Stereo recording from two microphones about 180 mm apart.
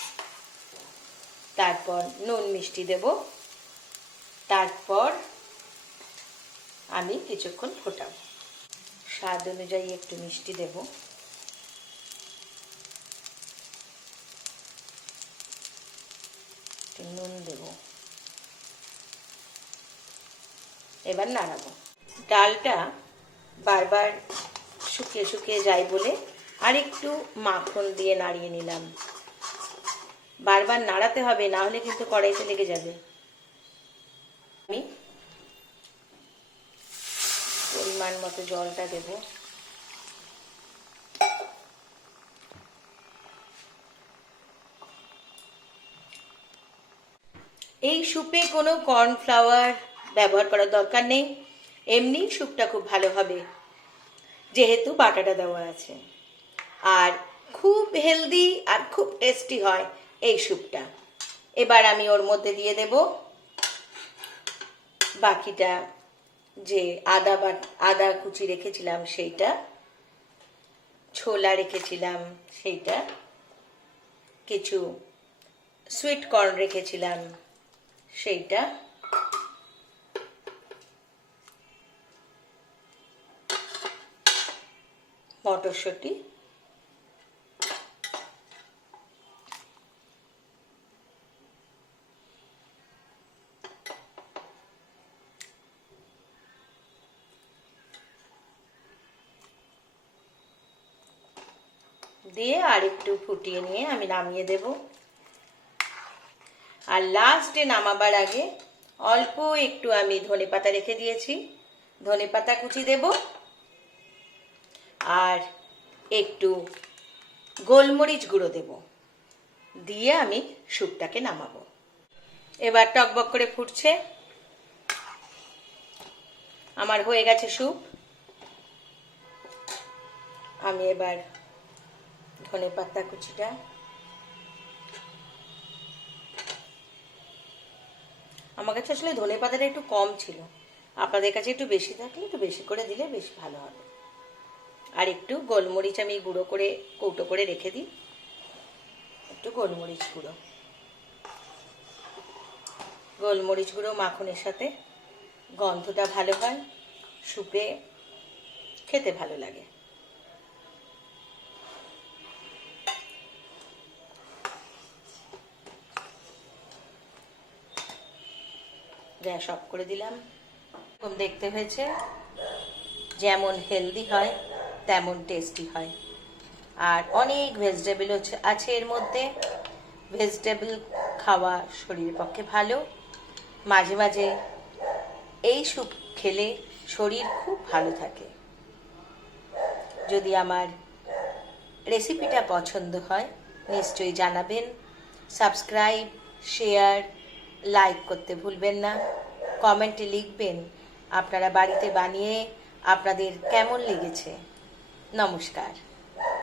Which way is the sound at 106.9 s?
5° left (ahead or behind).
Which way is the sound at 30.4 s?
10° left (ahead or behind).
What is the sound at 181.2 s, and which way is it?
Speech, 5° left (ahead or behind).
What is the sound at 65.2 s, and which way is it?
A woman's voice, 10° left (ahead or behind).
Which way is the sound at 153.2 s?
10° left (ahead or behind).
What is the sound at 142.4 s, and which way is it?
Speech, 15° left (ahead or behind).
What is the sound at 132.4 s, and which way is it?
A woman's voice, 15° left (ahead or behind).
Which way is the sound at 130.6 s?
15° left (ahead or behind).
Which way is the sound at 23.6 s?
15° left (ahead or behind).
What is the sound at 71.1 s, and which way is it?
A woman's voice, centre (ahead or behind).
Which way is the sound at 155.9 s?
20° left (ahead or behind).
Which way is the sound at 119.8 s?
5° left (ahead or behind).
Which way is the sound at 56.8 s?
5° left (ahead or behind).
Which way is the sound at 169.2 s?
5° left (ahead or behind).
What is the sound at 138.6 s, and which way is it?
Speech, 10° left (ahead or behind).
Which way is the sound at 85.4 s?
Centre (ahead or behind).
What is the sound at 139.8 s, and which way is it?
A woman's voice, 5° left (ahead or behind).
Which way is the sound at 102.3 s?
10° left (ahead or behind).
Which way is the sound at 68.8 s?
5° left (ahead or behind).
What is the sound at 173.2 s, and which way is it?
A woman's voice, 5° left (ahead or behind).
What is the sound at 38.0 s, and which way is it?
Speech, centre (ahead or behind).